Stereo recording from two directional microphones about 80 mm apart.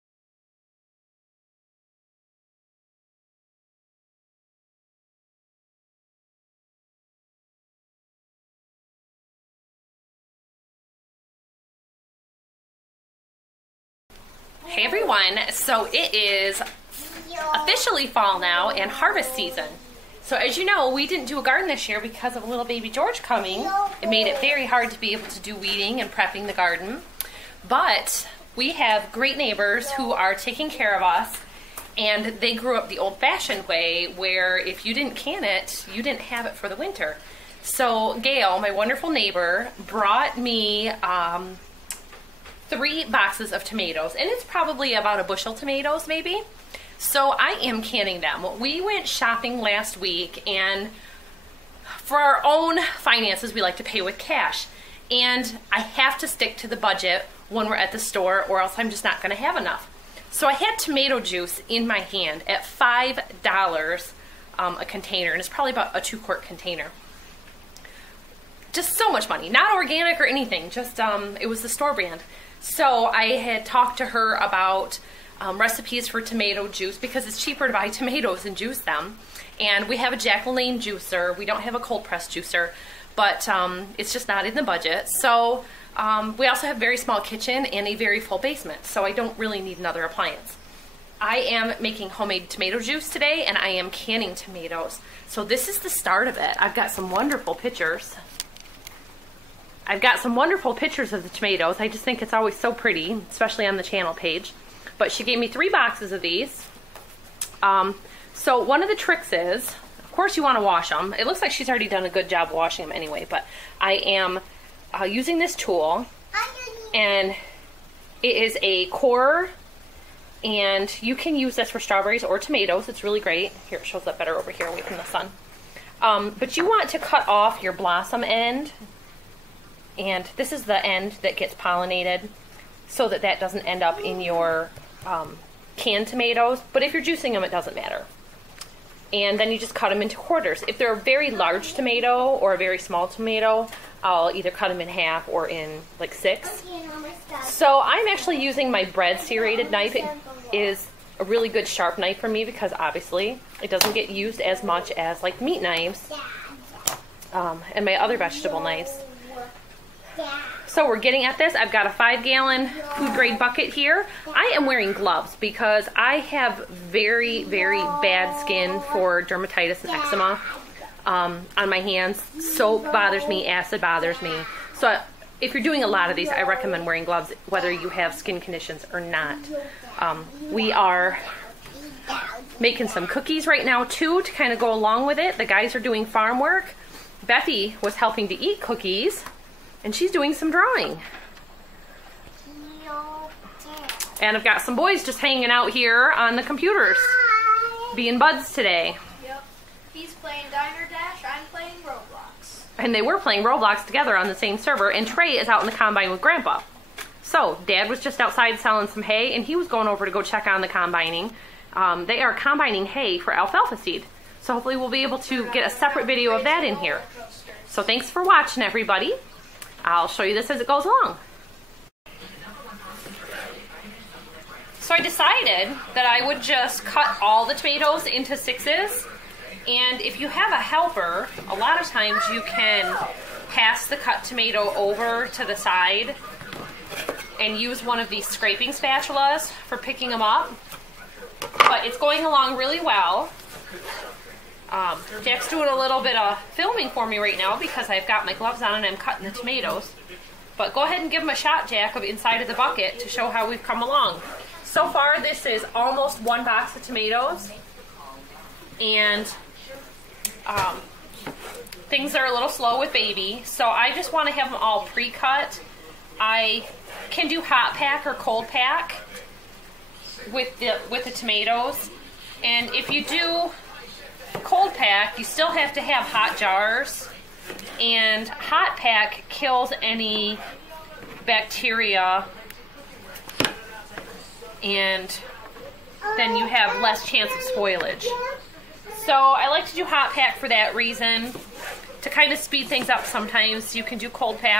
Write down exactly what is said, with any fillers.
Hey everyone, so it is officially fall now and harvest season. So as you know, we didn't do a garden this year because of little baby George coming. It made it very hard to be able to do weeding and prepping the garden. But we have great neighbors who are taking care of us, and they grew up the old-fashioned way where if you didn't can it, you didn't have it for the winter. So Gail, my wonderful neighbor, brought me um, three boxes of tomatoes, and it's probably about a bushel tomatoes maybe. So I am canning them. We went shopping last week, and for our own finances we like to pay with cash, and I have to stick to the budget when we're at the store or else I'm just not going to have enough. So I had tomato juice in my hand at five dollars um, a container, and it's probably about a two quart container. Just so much money, not organic or anything, just um, it was the store brand. So I had talked to her about um, recipes for tomato juice because it's cheaper to buy tomatoes and juice them. And we have a Jack LaLanne juicer. We don't have a cold press juicer, but um, it's just not in the budget. So um, we also have a very small kitchen and a very full basement, so I don't really need another appliance. I am making homemade tomato juice today, and I am canning tomatoes. So this is the start of it. I've got some wonderful pictures. I've got some wonderful pictures of the tomatoes. I just think it's always so pretty, especially on the channel page. But she gave me three boxes of these. Um, so one of the tricks is, of course you want to wash them. It looks like she's already done a good job washing them anyway, but I am uh, using this tool, and it is a core, and you can use this for strawberries or tomatoes. It's really great. Here, it shows up better over here away from the sun. Um, but you want to cut off your blossom end, and this is the end that gets pollinated so that that doesn't end up in your um, canned tomatoes. But if you're juicing them, it doesn't matter. And then you just cut them into quarters. If they're a very large tomato or a very small tomato, I'll either cut them in half or in like six. So I'm actually using my bread serrated knife. It is a really good sharp knife for me because obviously it doesn't get used as much as like meat knives um, and my other vegetable knives. So we're getting at this. I've got a five gallon food grade bucket here. I am wearing gloves because I have very, very bad skin for dermatitis and eczema um, on my hands. Soap bothers me, acid bothers me. So if you're doing a lot of these, I recommend wearing gloves whether you have skin conditions or not. Um, we are making some cookies right now too to kind of go along with it. The guys are doing farm work. Bethy was helping to eat cookies, and she's doing some drawing. And I've got some boys just hanging out here on the computers, being buds today. Yep. He's playing Diner Dash, I'm playing Roblox. And they were playing Roblox together on the same server, and Trey is out in the combine with Grandpa. So, Dad was just outside selling some hay, and he was going over to go check on the combining. Um, they are combining hay for alfalfa seed. So hopefully we'll be able to get a separate video of that in here. So thanks for watching, everybody. I'll show you this as it goes along. So I decided that I would just cut all the tomatoes into sixes, and if you have a helper, a lot of times you can pass the cut tomato over to the side and use one of these scraping spatulas for picking them up. But it's going along really well. Um, Jack's doing a little bit of filming for me right now because I've got my gloves on and I'm cutting the tomatoes. But go ahead and give him a shot, Jack, of inside of the bucket to show how we've come along. So far, this is almost one box of tomatoes, and um, things are a little slow with baby, so I just want to have them all pre-cut. I can do hot pack or cold pack with the with the tomatoes, and if you do cold pack, you still have to have hot jars, and hot pack kills any bacteria, and then you have less chance of spoilage. So I like to do hot pack for that reason. To kind of speed things up sometimes, you can do cold pack.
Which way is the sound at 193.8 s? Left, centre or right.
Centre.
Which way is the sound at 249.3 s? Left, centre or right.
Centre.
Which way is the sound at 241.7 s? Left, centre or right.
Centre.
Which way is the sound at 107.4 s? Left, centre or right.
Centre.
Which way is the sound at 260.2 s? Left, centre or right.
Centre.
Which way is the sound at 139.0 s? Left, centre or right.
Centre.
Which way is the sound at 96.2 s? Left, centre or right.
Right.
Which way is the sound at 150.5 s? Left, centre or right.
Centre.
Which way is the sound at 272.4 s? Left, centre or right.
Centre.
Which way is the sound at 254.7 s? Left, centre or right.
Left.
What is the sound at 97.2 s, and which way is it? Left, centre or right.
A woman's voice, centre.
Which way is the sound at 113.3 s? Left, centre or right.
Centre.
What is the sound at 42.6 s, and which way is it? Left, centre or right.
A woman's voice, centre.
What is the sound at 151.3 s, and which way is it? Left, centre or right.
A woman's voice, centre.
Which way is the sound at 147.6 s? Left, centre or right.
Centre.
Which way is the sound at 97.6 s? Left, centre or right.
Centre.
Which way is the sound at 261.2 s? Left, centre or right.
Centre.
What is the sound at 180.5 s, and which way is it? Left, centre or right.
Speech, right.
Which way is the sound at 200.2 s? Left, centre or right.
Centre.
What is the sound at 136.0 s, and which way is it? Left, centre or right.
Speech, centre.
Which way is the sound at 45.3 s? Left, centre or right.
Centre.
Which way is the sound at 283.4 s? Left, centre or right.
Right.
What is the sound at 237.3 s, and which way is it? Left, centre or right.
A woman's voice, centre.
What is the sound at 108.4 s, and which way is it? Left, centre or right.
A woman's voice, centre.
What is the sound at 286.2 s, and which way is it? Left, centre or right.
A woman's voice, centre.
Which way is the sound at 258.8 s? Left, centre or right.
Left.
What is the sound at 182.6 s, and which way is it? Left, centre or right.
A woman's voice, centre.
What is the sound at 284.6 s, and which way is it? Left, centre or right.
A woman's voice, centre.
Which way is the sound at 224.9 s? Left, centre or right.
Centre.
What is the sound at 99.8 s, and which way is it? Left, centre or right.
A woman's voice, centre.